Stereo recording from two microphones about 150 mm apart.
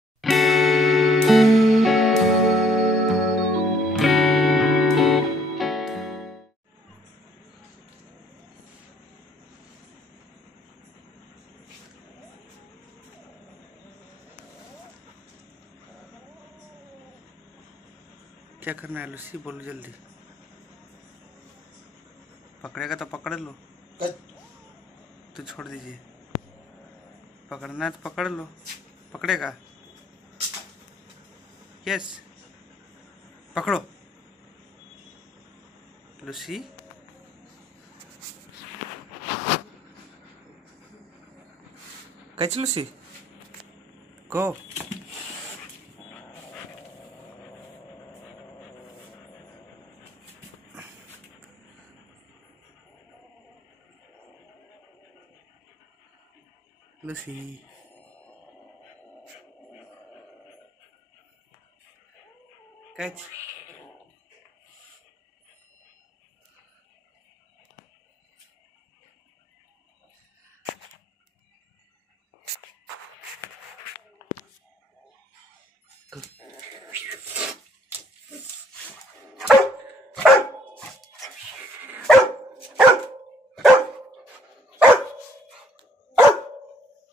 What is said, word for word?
क्या करना है लूसी, बोलो जल्दी। पकड़ेगा तो पकड़ लो, तो छोड़ दीजिए। पकड़ना है तो पकड़ लो, पकड़ेगा। यस, पकड़ो लूसी। कैच लूसी, गो। Lucy, catch. Go.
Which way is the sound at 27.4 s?
Centre (ahead or behind).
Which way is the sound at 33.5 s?
5° right (ahead or behind).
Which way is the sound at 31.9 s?
Centre (ahead or behind).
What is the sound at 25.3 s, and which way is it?
Speech, centre (ahead or behind).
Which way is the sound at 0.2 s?
Centre (ahead or behind).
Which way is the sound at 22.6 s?
Centre (ahead or behind).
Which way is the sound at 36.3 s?
Centre (ahead or behind).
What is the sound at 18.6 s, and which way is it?
A man's voice, 10° right (ahead or behind).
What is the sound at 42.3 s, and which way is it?
Speech, 45° right (ahead or behind).